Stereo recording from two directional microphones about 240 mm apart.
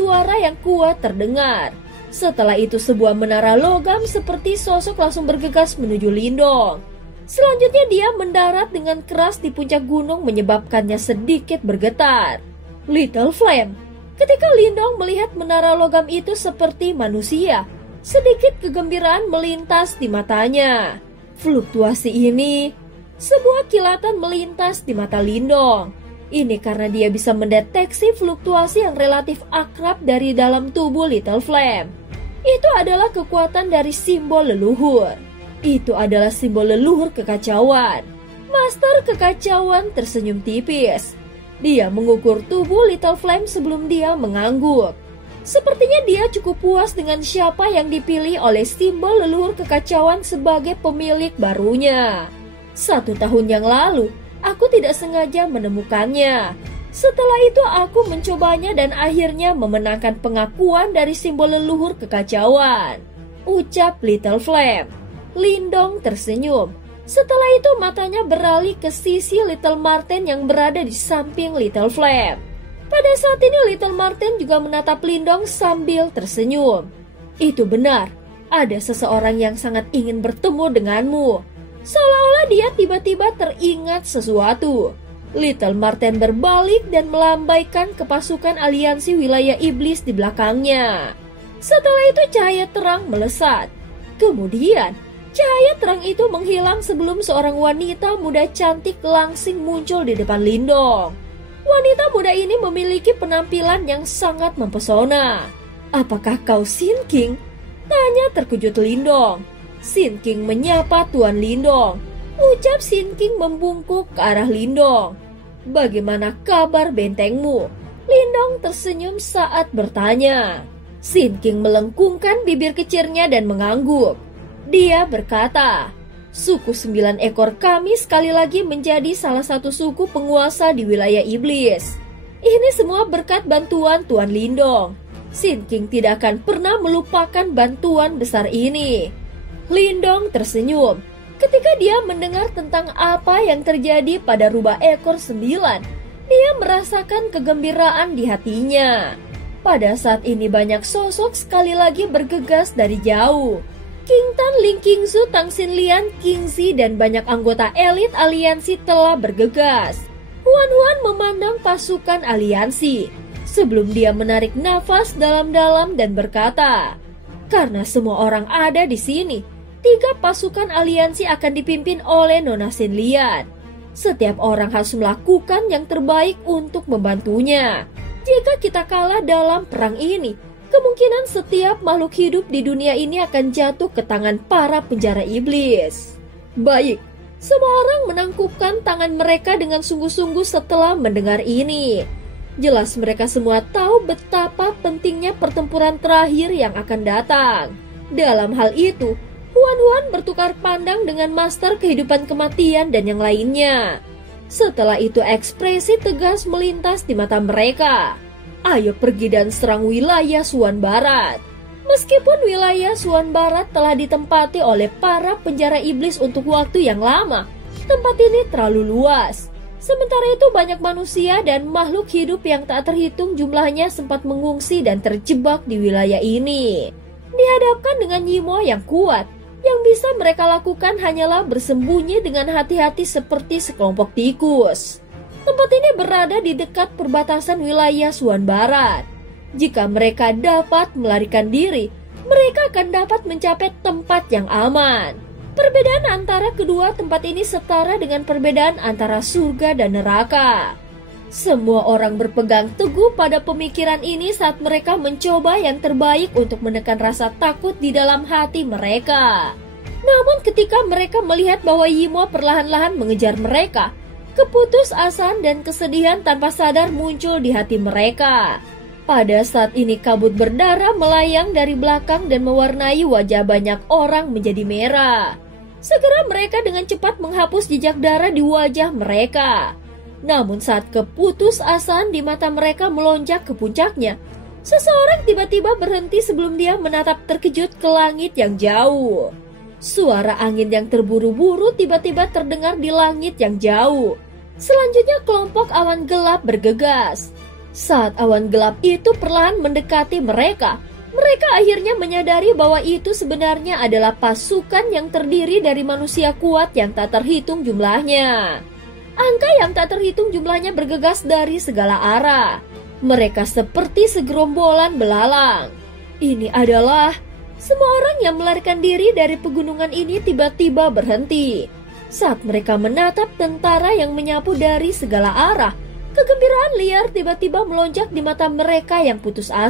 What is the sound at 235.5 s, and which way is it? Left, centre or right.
A woman's voice, right.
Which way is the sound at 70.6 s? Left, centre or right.
Right.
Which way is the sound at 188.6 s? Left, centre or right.
Right.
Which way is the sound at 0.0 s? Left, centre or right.
Right.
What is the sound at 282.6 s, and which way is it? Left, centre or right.
A woman's voice, right.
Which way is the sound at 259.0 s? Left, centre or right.
Right.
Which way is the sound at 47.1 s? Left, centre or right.
Right.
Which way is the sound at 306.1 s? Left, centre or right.
Right.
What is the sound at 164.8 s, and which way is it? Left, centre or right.
A woman's voice, right.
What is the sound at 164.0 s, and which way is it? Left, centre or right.
A woman's voice, right.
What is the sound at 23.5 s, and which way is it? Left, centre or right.
A woman's voice, right.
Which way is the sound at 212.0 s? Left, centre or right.
Right.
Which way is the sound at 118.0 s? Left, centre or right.
Right.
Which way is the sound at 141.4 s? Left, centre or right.
Right.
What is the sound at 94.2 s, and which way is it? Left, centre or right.
A woman's voice, right.